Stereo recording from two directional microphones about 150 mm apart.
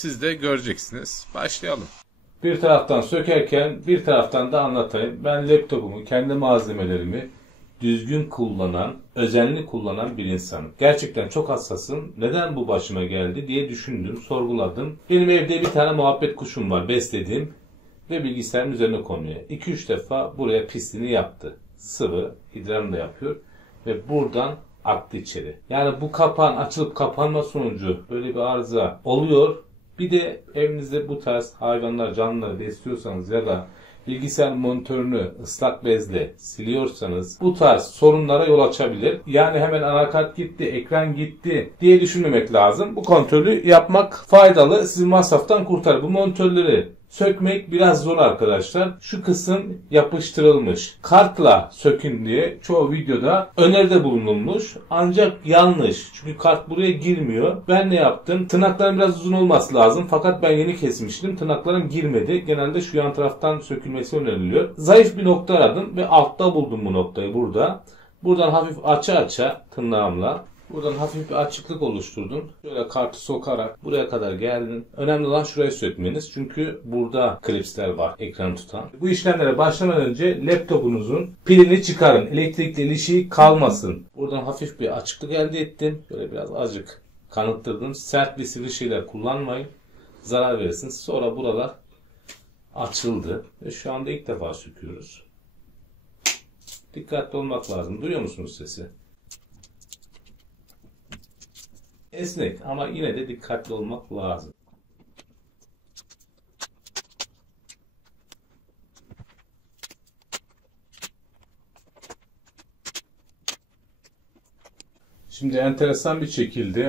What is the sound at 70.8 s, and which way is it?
Speech, 45° right (ahead or behind).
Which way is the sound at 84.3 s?
40° right (ahead or behind).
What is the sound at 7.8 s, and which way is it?
Speech, 30° right (ahead or behind).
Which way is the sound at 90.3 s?
40° right (ahead or behind).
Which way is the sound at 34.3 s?
30° right (ahead or behind).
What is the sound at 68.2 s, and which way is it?
Speech, 40° right (ahead or behind).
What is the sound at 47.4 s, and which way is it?
Speech, 45° right (ahead or behind).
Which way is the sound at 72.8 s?
30° right (ahead or behind).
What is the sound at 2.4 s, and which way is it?
Speech, 35° right (ahead or behind).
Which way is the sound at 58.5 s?
40° right (ahead or behind).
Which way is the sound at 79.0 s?
25° right (ahead or behind).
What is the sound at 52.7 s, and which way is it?
Speech, 20° right (ahead or behind).